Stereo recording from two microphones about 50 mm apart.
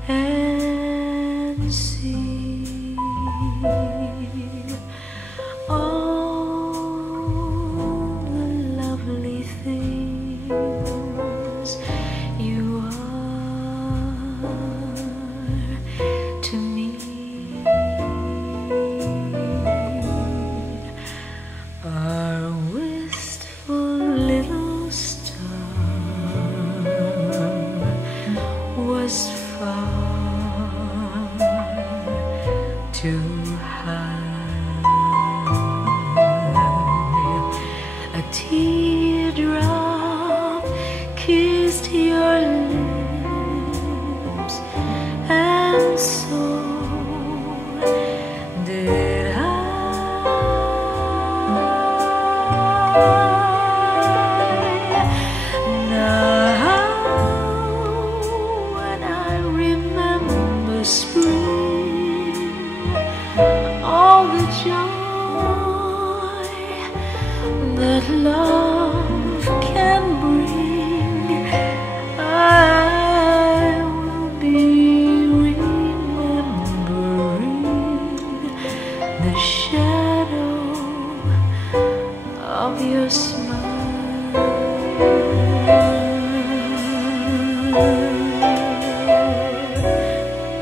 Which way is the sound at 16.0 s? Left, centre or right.
Centre.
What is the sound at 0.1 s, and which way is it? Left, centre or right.
Humming, centre.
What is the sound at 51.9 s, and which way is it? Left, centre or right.
Music, right.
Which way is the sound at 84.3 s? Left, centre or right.
Right.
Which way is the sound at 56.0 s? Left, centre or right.
Left.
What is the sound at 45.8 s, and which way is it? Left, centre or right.
Music, right.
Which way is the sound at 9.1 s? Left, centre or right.
Centre.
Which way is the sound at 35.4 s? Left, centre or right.
Right.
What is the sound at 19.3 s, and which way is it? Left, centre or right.
Music, right.